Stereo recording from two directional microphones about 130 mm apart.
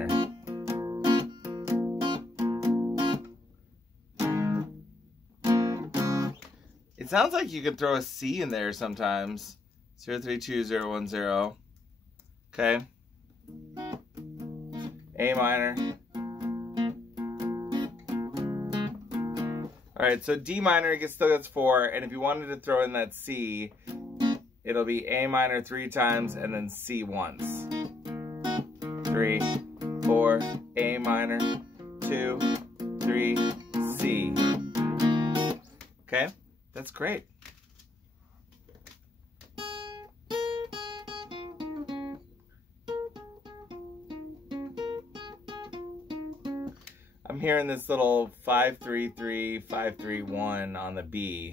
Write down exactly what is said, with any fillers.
It sounds like you could throw a C in there sometimes. zero three two zero one zero. Okay. A minor. Alright, so D minor gets still gets four, and if you wanted to throw in that C, it'll be A minor three times and then C once. Three, four, A minor, two, three, C. Okay, that's great. I'm hearing this little five three three, five three one on the B.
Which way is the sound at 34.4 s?
35° right (ahead or behind).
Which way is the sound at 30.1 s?
15° right (ahead or behind).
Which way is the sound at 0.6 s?
25° right (ahead or behind).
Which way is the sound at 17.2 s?
35° right (ahead or behind).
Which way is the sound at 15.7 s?
35° right (ahead or behind).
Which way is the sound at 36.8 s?
15° right (ahead or behind).